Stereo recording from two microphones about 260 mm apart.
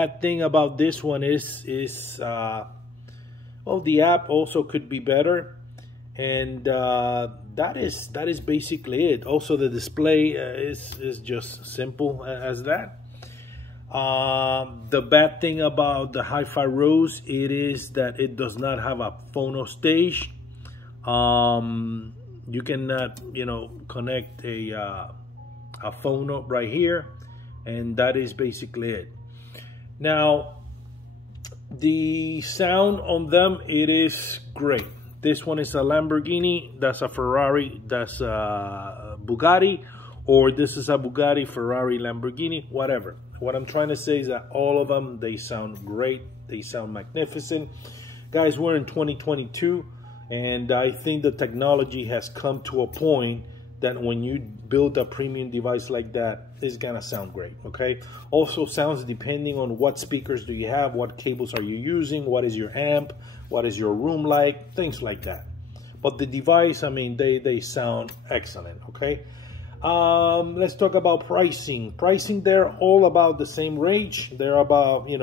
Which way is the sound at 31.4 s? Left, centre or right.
Centre.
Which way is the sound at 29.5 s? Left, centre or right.
Centre.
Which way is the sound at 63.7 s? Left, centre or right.
Centre.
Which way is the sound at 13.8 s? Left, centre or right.
Centre.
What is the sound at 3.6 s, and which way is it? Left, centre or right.
Speech, centre.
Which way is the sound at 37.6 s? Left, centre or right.
Centre.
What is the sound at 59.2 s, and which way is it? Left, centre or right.
Speech, centre.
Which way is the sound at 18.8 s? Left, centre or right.
Centre.